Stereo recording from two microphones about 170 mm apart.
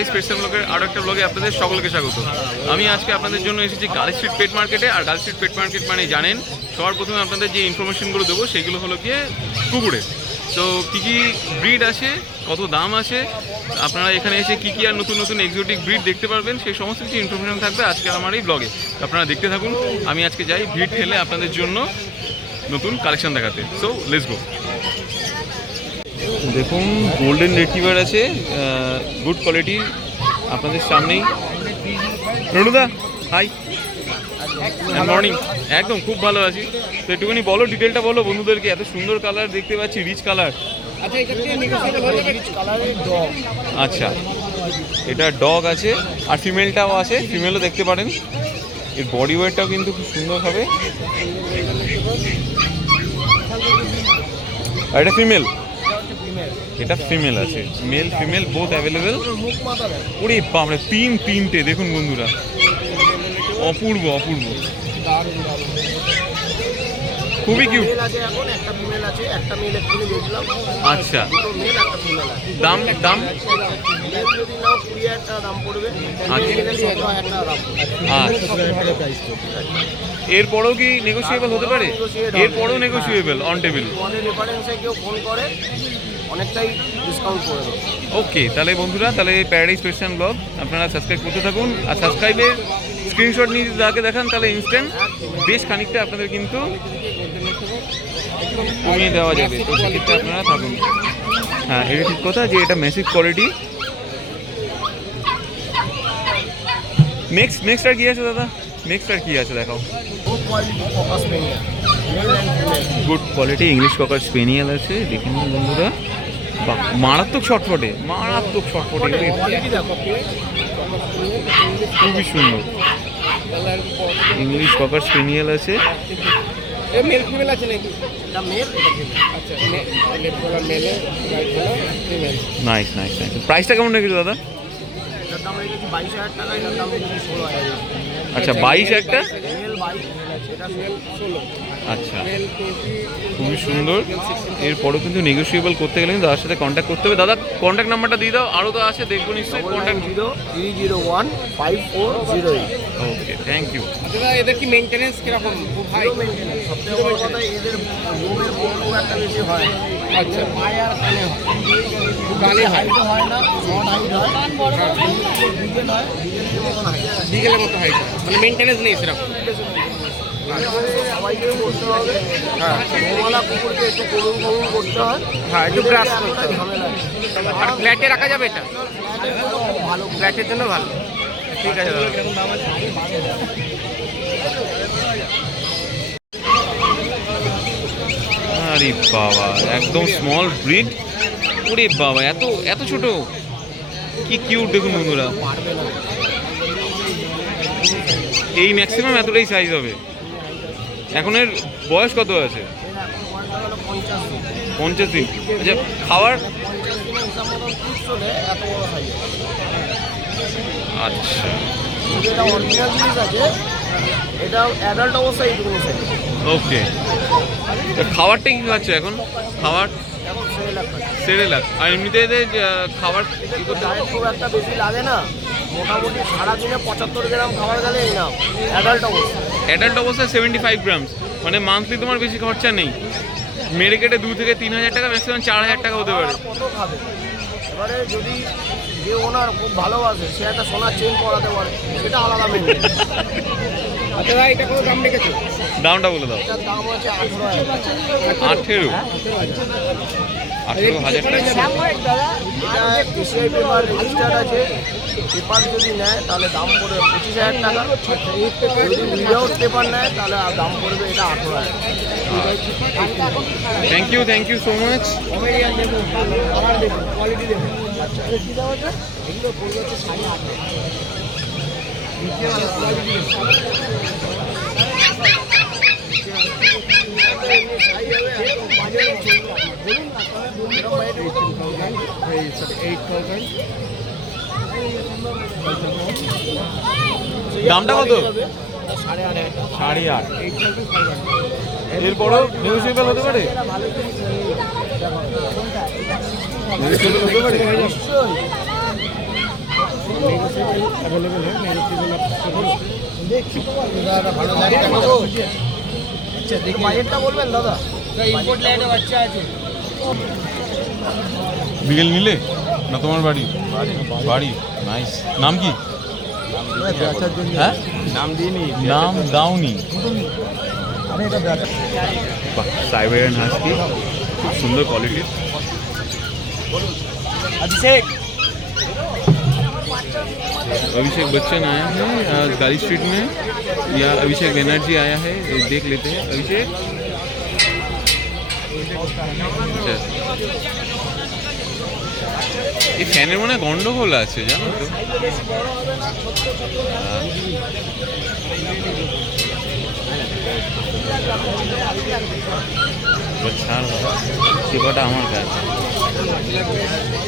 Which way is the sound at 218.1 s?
5° right (ahead or behind).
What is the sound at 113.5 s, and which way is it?
Speech, 10° right (ahead or behind).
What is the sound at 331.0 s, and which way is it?
Speech, 35° left (ahead or behind).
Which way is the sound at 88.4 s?
5° right (ahead or behind).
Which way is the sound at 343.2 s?
Centre (ahead or behind).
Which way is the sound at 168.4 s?
40° right (ahead or behind).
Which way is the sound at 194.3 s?
5° right (ahead or behind).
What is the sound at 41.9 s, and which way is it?
Speech, 55° right (ahead or behind).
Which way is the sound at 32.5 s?
20° right (ahead or behind).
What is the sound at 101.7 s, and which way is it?
Speech, 10° right (ahead or behind).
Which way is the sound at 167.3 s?
70° right (ahead or behind).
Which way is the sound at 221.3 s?
5° left (ahead or behind).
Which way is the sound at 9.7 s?
10° left (ahead or behind).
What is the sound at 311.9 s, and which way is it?
Speech, centre (ahead or behind).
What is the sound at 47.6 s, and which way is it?
Speech, centre (ahead or behind).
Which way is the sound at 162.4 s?
65° right (ahead or behind).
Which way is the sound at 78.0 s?
5° right (ahead or behind).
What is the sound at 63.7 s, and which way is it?
Speech, 5° right (ahead or behind).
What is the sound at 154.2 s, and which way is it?
Speech, 70° right (ahead or behind).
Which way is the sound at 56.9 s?
10° right (ahead or behind).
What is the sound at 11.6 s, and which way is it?
A man's voice, 5° right (ahead or behind).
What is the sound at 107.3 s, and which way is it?
Speech, 15° right (ahead or behind).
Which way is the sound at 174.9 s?
15° right (ahead or behind).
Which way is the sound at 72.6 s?
10° right (ahead or behind).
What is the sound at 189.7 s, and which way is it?
Speech, 5° right (ahead or behind).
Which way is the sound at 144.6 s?
5° right (ahead or behind).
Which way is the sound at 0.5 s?
Centre (ahead or behind).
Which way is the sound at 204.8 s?
10° right (ahead or behind).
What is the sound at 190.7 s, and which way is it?
Speech, 5° right (ahead or behind).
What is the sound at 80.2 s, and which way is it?
Speech, 10° right (ahead or behind).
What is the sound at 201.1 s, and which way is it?
Speech, 5° right (ahead or behind).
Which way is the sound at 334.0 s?
45° left (ahead or behind).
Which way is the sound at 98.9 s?
5° right (ahead or behind).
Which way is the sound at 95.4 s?
10° right (ahead or behind).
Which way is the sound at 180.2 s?
20° right (ahead or behind).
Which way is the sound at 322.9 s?
20° left (ahead or behind).